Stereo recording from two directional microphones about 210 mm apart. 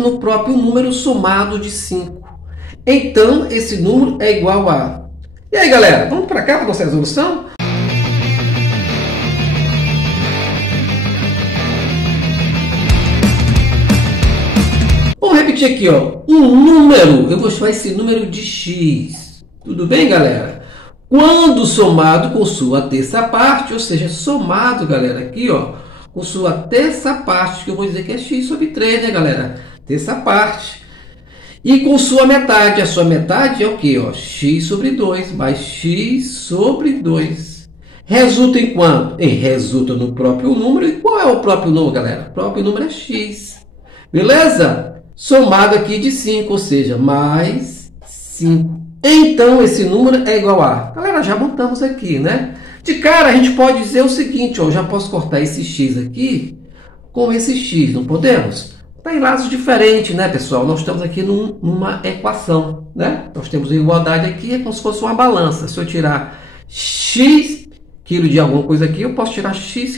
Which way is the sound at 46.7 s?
20° right (ahead or behind).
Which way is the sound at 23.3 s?
30° right (ahead or behind).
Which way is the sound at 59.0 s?
10° right (ahead or behind).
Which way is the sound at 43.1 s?
25° right (ahead or behind).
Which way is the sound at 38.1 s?
20° right (ahead or behind).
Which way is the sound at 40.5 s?
20° right (ahead or behind).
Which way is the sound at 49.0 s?
20° right (ahead or behind).